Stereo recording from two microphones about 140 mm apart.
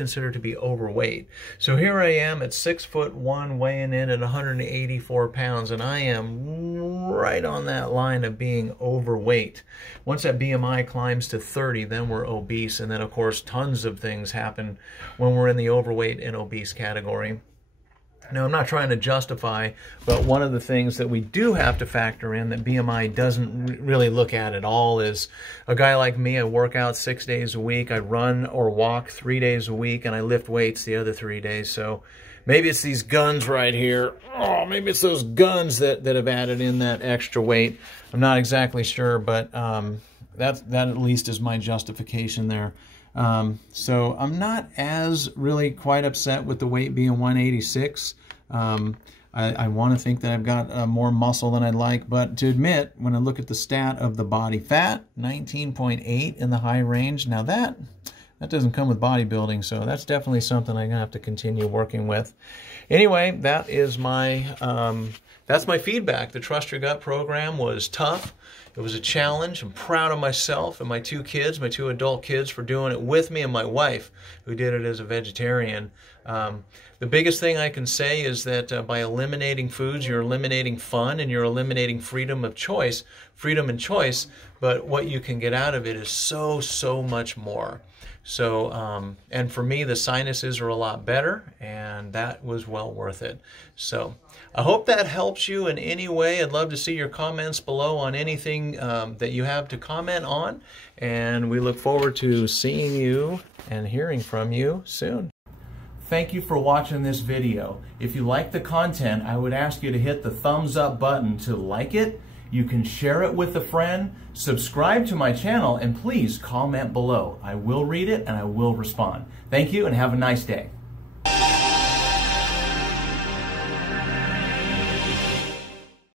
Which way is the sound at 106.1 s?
Centre (ahead or behind).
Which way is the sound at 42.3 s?
20° left (ahead or behind).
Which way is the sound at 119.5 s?
Centre (ahead or behind).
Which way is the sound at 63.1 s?
10° left (ahead or behind).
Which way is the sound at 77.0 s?
5° left (ahead or behind).